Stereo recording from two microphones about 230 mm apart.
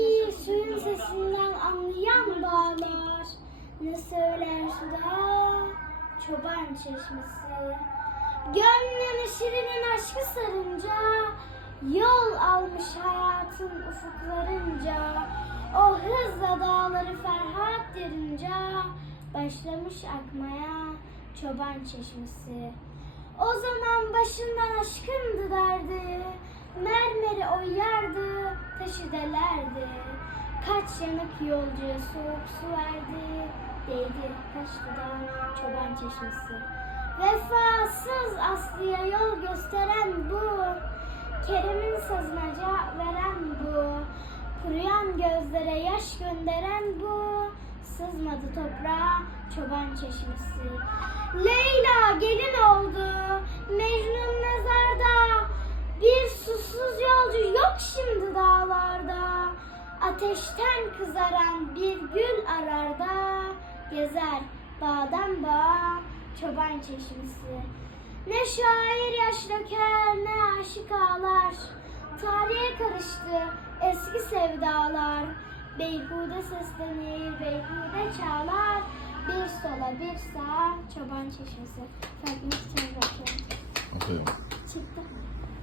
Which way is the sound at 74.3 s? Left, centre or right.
Centre.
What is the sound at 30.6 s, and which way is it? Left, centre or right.
Speech, centre.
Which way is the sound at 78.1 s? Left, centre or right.
Centre.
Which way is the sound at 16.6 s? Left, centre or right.
Centre.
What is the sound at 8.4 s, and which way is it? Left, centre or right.
A child's voice, right.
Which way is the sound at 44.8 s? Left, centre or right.
Centre.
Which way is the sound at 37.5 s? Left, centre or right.
Centre.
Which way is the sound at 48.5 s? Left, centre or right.
Centre.